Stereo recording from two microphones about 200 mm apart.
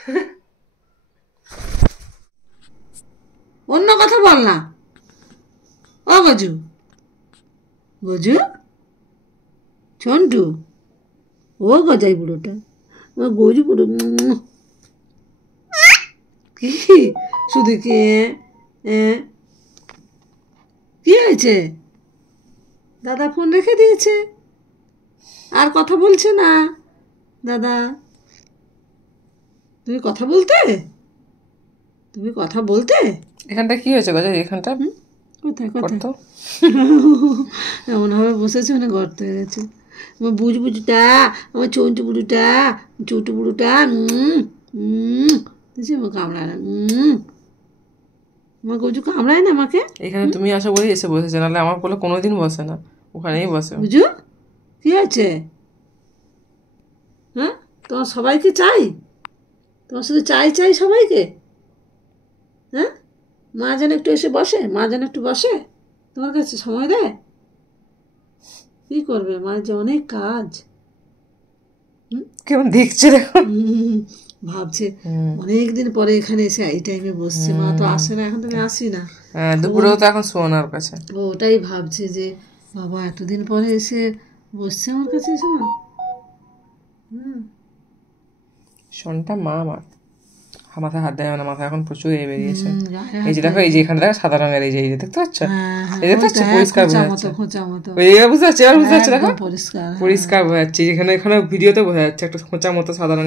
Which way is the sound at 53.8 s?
50° right (ahead or behind).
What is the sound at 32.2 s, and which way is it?
Speech, 45° right (ahead or behind).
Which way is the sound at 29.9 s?
35° right (ahead or behind).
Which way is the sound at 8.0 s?
55° right (ahead or behind).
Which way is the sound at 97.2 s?
45° right (ahead or behind).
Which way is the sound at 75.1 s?
10° right (ahead or behind).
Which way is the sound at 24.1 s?
50° right (ahead or behind).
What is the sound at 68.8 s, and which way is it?
Speech, 25° right (ahead or behind).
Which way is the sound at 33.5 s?
10° right (ahead or behind).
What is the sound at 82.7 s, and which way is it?
A woman's voice, 50° right (ahead or behind).